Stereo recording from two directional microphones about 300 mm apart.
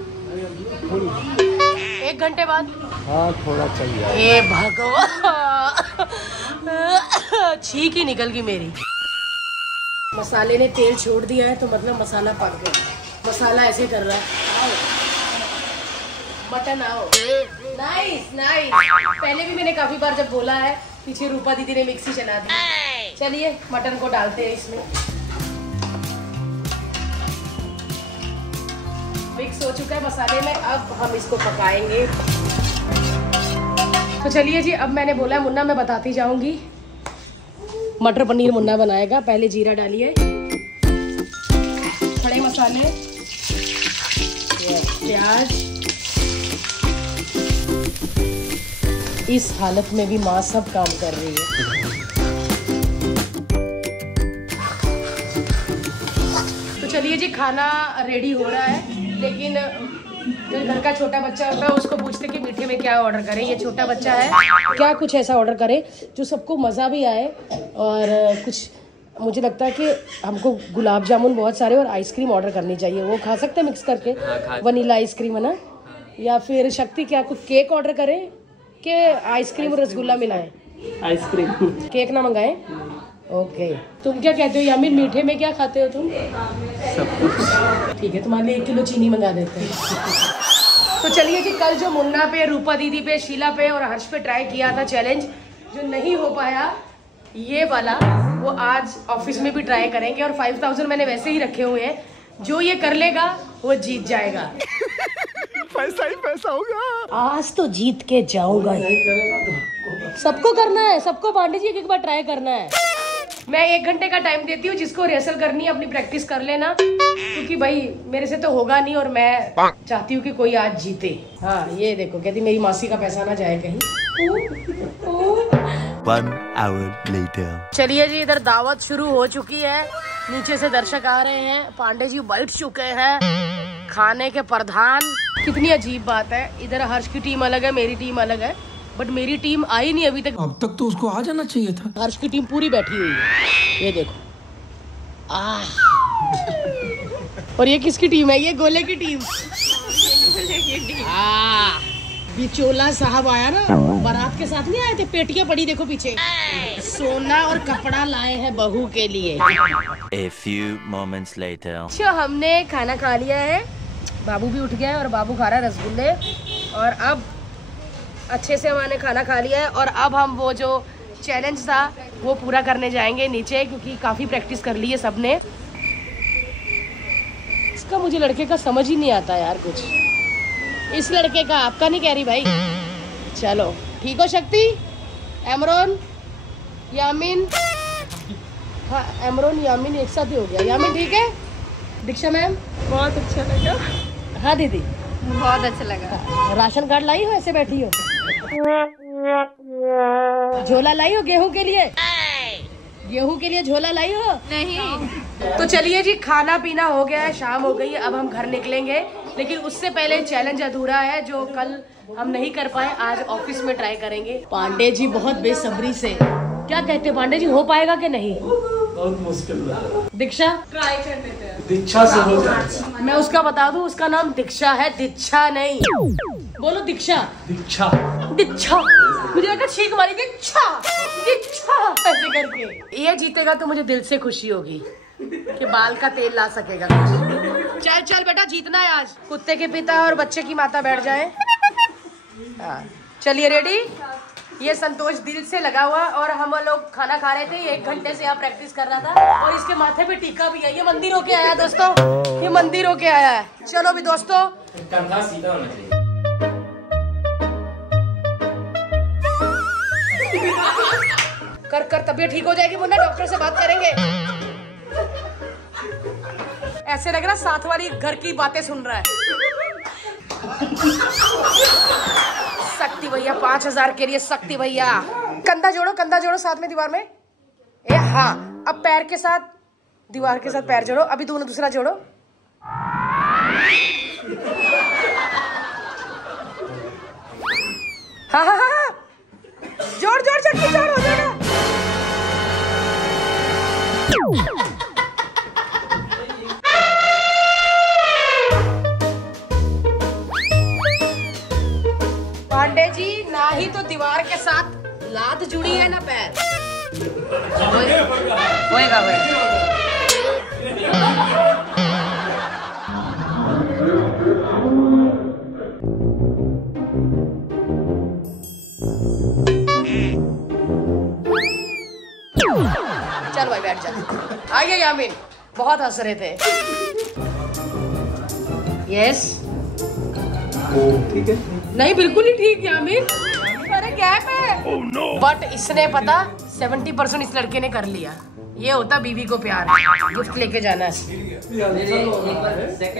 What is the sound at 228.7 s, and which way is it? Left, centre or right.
Speech, centre.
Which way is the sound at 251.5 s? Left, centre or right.
Centre.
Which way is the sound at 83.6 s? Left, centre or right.
Centre.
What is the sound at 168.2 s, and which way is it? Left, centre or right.
Speech, centre.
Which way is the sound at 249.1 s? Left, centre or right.
Centre.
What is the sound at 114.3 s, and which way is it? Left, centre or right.
A woman's voice, centre.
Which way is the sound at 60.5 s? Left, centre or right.
Centre.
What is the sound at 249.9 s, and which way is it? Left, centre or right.
A woman's voice, left.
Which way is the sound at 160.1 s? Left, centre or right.
Centre.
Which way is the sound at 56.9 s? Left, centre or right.
Centre.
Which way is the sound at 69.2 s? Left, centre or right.
Centre.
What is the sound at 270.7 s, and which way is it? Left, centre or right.
A woman's voice, centre.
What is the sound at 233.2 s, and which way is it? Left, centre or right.
A woman's voice, centre.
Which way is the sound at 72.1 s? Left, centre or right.
Centre.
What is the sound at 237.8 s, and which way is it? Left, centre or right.
A woman's voice, right.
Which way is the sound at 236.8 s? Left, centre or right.
Centre.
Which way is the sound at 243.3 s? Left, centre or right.
Centre.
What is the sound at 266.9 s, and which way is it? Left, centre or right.
A woman's voice, centre.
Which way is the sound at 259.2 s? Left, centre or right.
Centre.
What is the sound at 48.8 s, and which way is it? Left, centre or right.
Speech, centre.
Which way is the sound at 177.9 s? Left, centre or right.
Centre.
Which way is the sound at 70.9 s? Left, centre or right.
Centre.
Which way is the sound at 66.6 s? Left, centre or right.
Centre.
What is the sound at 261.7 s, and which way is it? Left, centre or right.
A woman's voice, centre.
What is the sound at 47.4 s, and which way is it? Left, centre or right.
Sizzle, centre.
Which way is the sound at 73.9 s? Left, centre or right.
Centre.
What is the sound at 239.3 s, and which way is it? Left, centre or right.
A woman's voice, centre.